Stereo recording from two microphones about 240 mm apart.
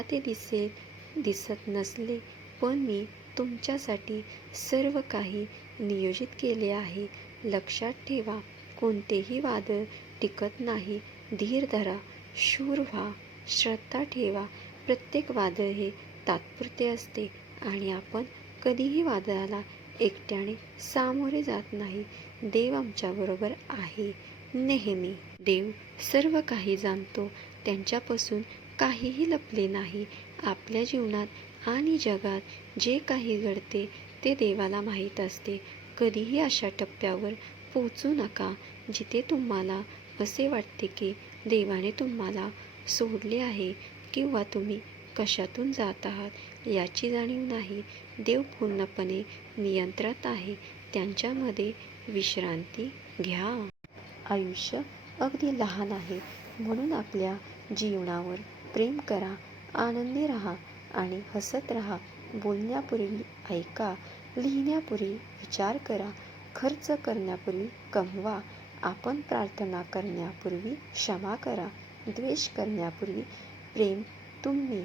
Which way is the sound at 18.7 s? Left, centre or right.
Centre.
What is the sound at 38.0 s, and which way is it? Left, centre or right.
A woman's voice, right.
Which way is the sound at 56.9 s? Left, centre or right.
Centre.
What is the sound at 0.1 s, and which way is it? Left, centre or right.
A woman's voice, centre.